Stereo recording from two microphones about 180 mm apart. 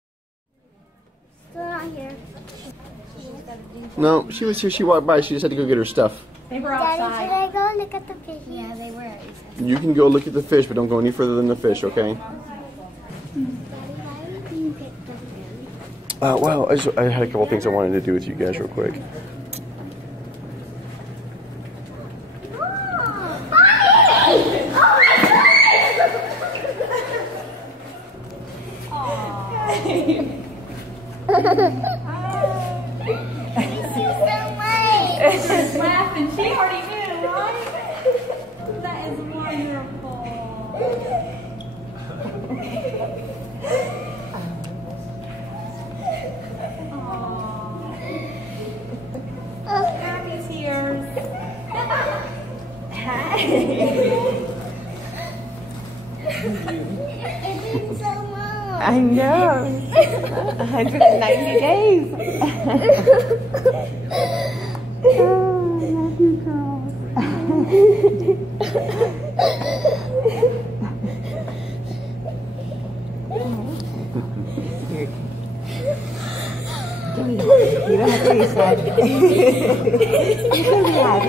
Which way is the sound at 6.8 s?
15° left (ahead or behind).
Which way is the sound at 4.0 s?
10° right (ahead or behind).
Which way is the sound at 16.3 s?
25° right (ahead or behind).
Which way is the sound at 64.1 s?
Centre (ahead or behind).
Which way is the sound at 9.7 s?
15° right (ahead or behind).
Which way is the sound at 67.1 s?
Centre (ahead or behind).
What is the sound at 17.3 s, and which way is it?
Speech, 10° right (ahead or behind).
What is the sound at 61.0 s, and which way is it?
Speech, 5° right (ahead or behind).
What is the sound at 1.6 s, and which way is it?
Child singing, 5° left (ahead or behind).